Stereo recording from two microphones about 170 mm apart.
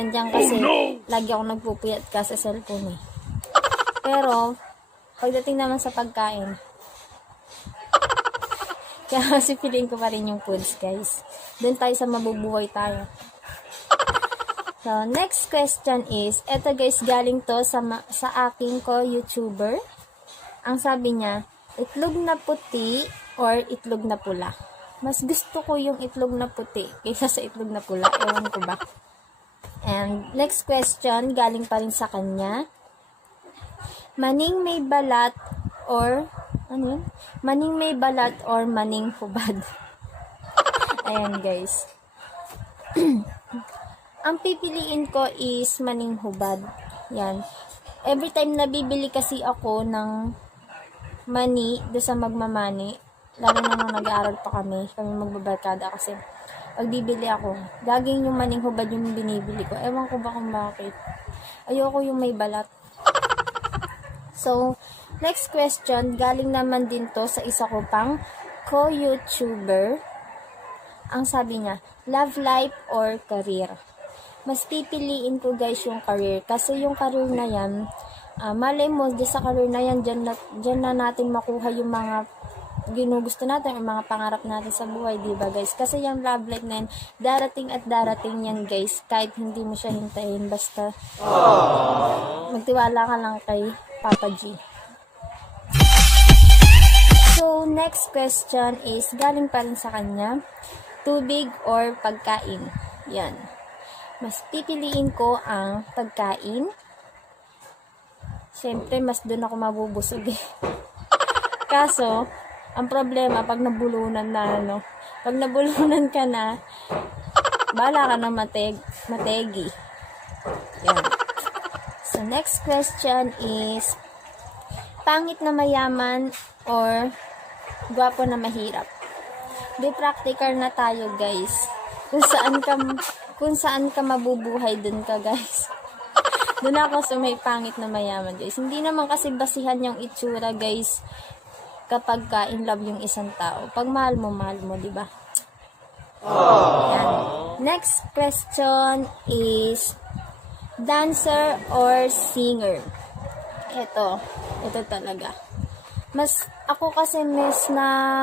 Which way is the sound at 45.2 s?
10° left (ahead or behind).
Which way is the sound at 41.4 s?
15° left (ahead or behind).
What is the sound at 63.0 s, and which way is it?
Frog, centre (ahead or behind).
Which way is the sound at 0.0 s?
10° left (ahead or behind).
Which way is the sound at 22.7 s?
15° left (ahead or behind).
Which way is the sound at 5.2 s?
10° left (ahead or behind).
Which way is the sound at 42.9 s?
15° left (ahead or behind).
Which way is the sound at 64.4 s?
15° left (ahead or behind).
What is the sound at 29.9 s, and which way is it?
A woman's voice, 15° left (ahead or behind).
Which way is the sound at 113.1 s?
5° left (ahead or behind).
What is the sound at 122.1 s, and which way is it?
Speech, 15° left (ahead or behind).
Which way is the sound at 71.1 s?
15° left (ahead or behind).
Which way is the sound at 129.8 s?
10° left (ahead or behind).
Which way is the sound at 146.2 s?
Centre (ahead or behind).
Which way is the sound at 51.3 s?
5° left (ahead or behind).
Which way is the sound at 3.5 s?
Centre (ahead or behind).